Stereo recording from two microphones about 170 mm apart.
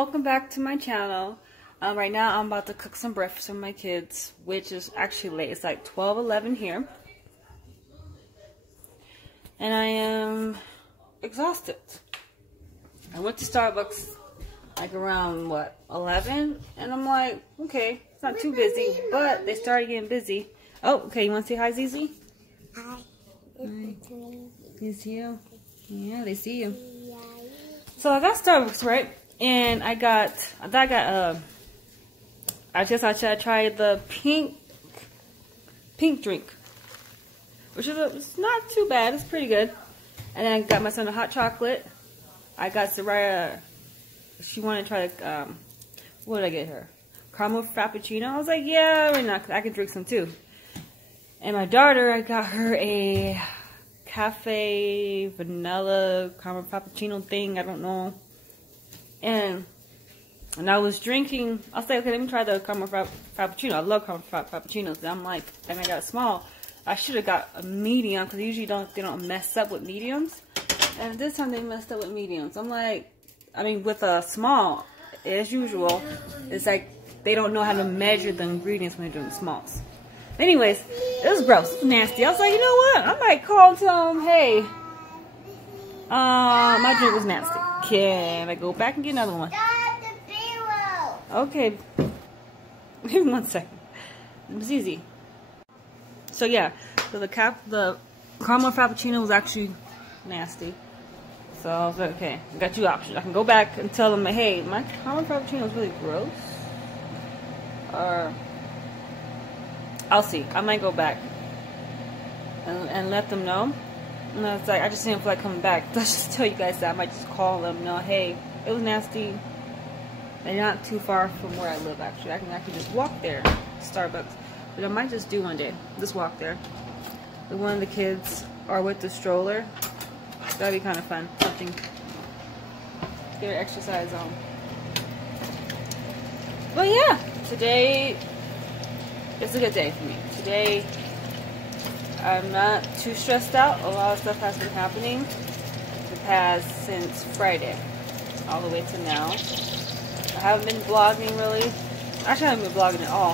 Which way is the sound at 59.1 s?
15° left (ahead or behind).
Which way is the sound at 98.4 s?
15° left (ahead or behind).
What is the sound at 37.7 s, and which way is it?
A woman's voice, 10° left (ahead or behind).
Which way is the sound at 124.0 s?
15° left (ahead or behind).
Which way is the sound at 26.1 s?
60° left (ahead or behind).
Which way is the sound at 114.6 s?
15° left (ahead or behind).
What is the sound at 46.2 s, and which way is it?
Speech, 20° left (ahead or behind).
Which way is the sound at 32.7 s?
10° left (ahead or behind).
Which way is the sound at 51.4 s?
10° left (ahead or behind).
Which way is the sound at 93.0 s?
10° left (ahead or behind).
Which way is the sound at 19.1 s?
15° left (ahead or behind).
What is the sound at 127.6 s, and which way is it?
A woman's voice, 20° left (ahead or behind).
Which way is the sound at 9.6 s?
10° left (ahead or behind).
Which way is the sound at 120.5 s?
15° left (ahead or behind).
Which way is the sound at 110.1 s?
15° left (ahead or behind).